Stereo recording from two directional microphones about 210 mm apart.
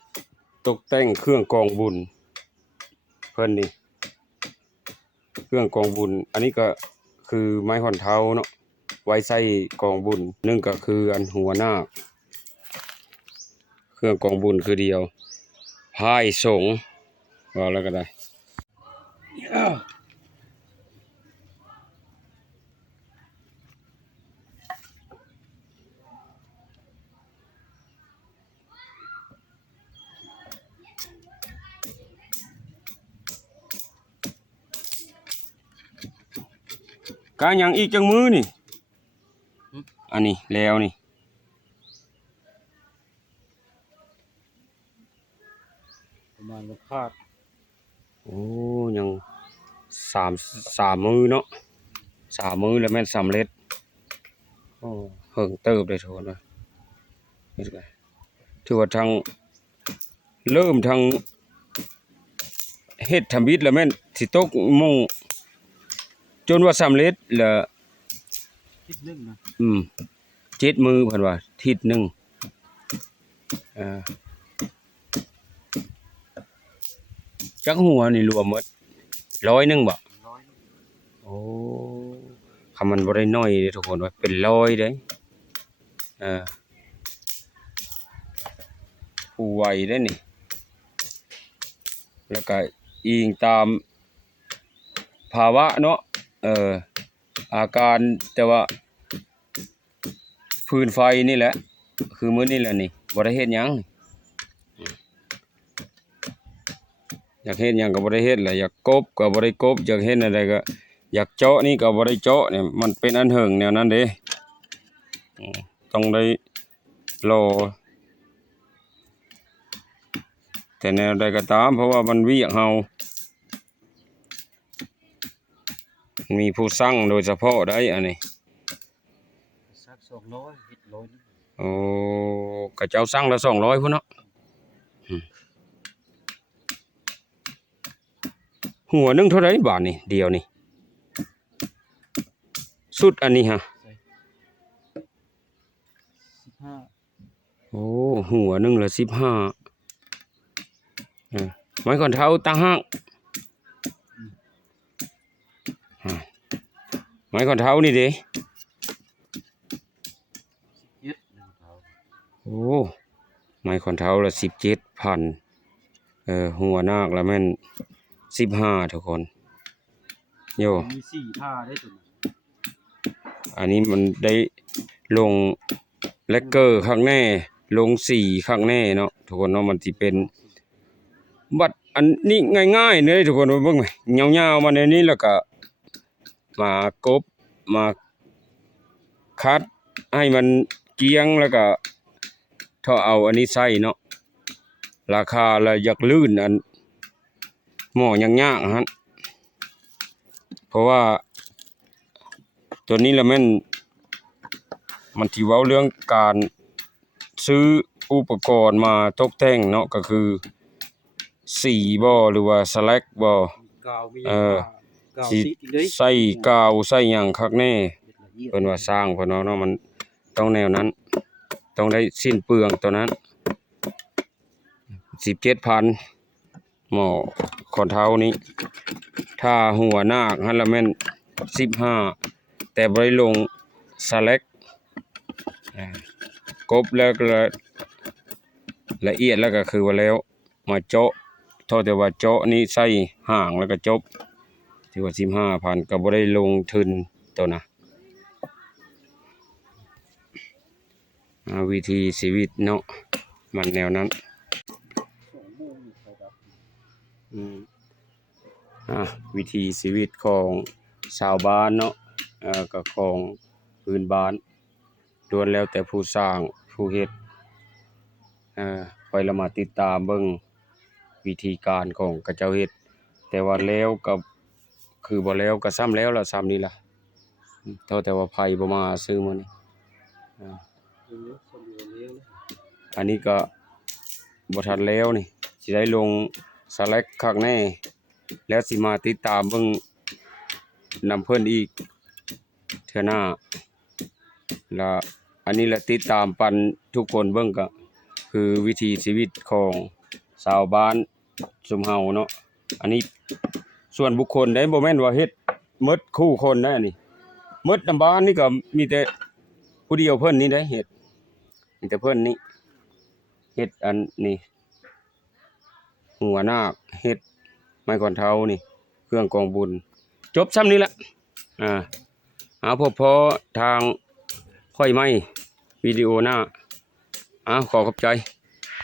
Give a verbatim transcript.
ตกแต่งเครื่องกองบุญเพิ่นนี่เครื่องกองบุญอันนี้ก็คือไม้หอนเท้าเนาะไว้ใส่กองบุญนึ่งก็คืออันหัวหน้าเครื่องกองบุญคือเดียวพายสงว่าแล้วก็ได้กายังอีกจังมือนี่อันนี้แล้วนี่ประมาณว่าคาดโอ้ยังสามสามมือเนาะสามมือแล้วแม่นสำเร็จโอ้เหิงเติบเลยโทษนะถือว่าทางเริ่มทางเฮ็ดทำบิดแล้วแม่นสิตกมงจนว่าสำเร็จละทิศหนึ่งนะอืมเจ็ดมือเพิ่นว่าทิศหนึ่งอ่าจักหัวนี่รวมหมดร้อยหนึ่งบ่ร้อยโอ้คำมันบ่ได้น้อยเด้ทุกคนว่าเป็นร้อยเด้อ่าผู้ไวได้นี่แล้วก็อิงตามภาวะเนาะเอ่ออาการแต่ว่าพื้นไฟนี่แหละคือมื้อนี้แหละนี่บ่ได้เฮ็ดหยังอยากเฮ็ดหยังก็บ่ได้เฮ็ดแหละอยากกบก็บ่ได้กบอยากเฮ็ดอะไรก็อยากเจาะนี่ก็บ่ได้เจาะเนี่ยมันเป็นอันเหิงแนวนั้นเด้ต้องได้รอแต่แนวใดก็ตามเพราะว่ามันเวียกเฮามีผู้สั่งโดยเฉพาะได้อันนี้สักสองร้อยเฮ็ดร้อยนึงโอ้กะเจ้าสั่งละสองร้อยพุ่นเนาะหัวนึงเท่าไหร่บาทนี่เดียวนี่สุดอันนี้ฮะสิบห้าโอ้หัวนึงละสิบห้าเออไม้ก่อนเท้าตาห้างไม้ขอนเท้านี่ดิโอ้ไม้ขอนเท้าละสิบเจ็ดพัน เอ่อหัวนาคแล้วแม่นสิบห้าทุกคนโยมีสี่ท่าได้ตัวอันนี้มันได้ลงแลกเกอร์ข้างแน่ลงสี่ข้างแน่เนาะทุกคนเนาะมันสิเป็นบัดอันนี้ง่ายๆเลยทุกคนเบิ่งไหมยาวๆมาในนี้แล้วก็มากบมาคัดให้มันเกียงแล้วก็ถ้าเอาอันนี้ใส่เนาะราคาละอยากลื่นอันหม้อยังยากฮะเพราะว่าตัวนี้ละแม่นมันที่เว้าเรื่องการซื้ออุปกรณ์มาตกแต่งเนาะก็คือสีบ่หรือว่าสแลกบ่เออสิใส่กาวใส่หยังคักแน่เพิ่นว่าสร้างเพิ่นเนาะมันต้องแนวนั้นต้องได้สิ้นเปลืองตัวนั้น สิบเจ็ดพัน หม้อขอนเท้านี้ถ้าหัวนาคหั่นละแม่นสิบห้าแต่บ่ได้ลงสแลกกบแล้วก็ละเอียดแล้วก็คือว่าแล้วมาเจาะเท่าแต่ว่าเจาะนี้ใส่ห่างแล้วก็จบที่ว่า สิบห้าพัน ก็บ่ได้ลงทุนตัวนะวิธีชีวิตเนาะมันแนวนั้นอืมอ่ะวิธีชีวิตของชาวบ้านเนาะเอ่อก็ของพื้นบ้านล้วนแล้วแต่ผู้สร้างผู้เฮ็ดเอ่อไปละมาติดตามเบิ่งวิธีการของกระเจ้าเฮ็ดแต่ว่าแล้วก็คือบ่แล้วก็ซ้ำแล้วล่ะซ้ำนี่ล่ะเท่าแต่ว่าไผบ่มาซื้อมื้อนี้อ่าอันนี้ก็บ่ทันแล้วนี่สิได้ลงสแลกคักแน่แล้วสิมาติดตามเบิ่งนำเพิ่นอีกเทื่อหน้าแล้วอันนี้แหละติดตามปันทุกคนเบิ่งก็คือวิถีชีวิตของชาวบ้านชุมเฮาเนาะอันนี้ส่วนบุคคลได้บ่แม่นว่าเฮ็ดหมดคู่คนได้นี่หมดนำบ้านนี่ก็มีแต่ผู้เดียวเพิ่นนี่ได้เฮ็ดมีแต่เพิ่นนี่เฮ็ดอันนี้หัวนาคเฮ็ดไม้ขอนเท้านี่เครื่องกองบุญจบซ้ำนี้ละอ่าเอาพอพอทางค่อยไหมวิดีโอหน้าอ่าขอขอบใจ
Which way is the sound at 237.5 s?
40° left (ahead or behind).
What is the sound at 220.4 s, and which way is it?
Tick-tock, centre (ahead or behind).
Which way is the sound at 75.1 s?
10° right (ahead or behind).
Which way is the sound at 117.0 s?
5° right (ahead or behind).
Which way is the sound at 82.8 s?
5° right (ahead or behind).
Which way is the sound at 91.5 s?
5° right (ahead or behind).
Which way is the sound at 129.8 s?
Centre (ahead or behind).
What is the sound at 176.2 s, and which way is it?
Speech, 5° right (ahead or behind).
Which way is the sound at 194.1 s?
55° right (ahead or behind).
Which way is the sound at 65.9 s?
10° right (ahead or behind).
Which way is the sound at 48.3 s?
10° left (ahead or behind).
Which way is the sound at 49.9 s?
10° left (ahead or behind).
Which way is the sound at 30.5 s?
15° right (ahead or behind).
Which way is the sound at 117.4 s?
5° right (ahead or behind).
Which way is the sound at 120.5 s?
Centre (ahead or behind).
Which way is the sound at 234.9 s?
45° left (ahead or behind).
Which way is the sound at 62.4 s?
5° right (ahead or behind).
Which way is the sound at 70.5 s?
Centre (ahead or behind).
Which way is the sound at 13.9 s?
5° left (ahead or behind).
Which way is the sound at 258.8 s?
15° left (ahead or behind).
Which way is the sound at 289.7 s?
35° right (ahead or behind).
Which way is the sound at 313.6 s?
5° left (ahead or behind).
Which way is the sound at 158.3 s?
20° right (ahead or behind).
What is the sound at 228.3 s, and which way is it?
Speech, 45° left (ahead or behind).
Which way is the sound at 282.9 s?
5° left (ahead or behind).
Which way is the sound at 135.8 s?
5° right (ahead or behind).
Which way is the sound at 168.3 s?
Centre (ahead or behind).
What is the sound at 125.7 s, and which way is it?
Finger snapping, 5° right (ahead or behind).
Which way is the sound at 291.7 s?
35° right (ahead or behind).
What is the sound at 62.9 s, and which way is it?
Speech, centre (ahead or behind).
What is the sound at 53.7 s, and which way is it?
Tick-tock, 10° right (ahead or behind).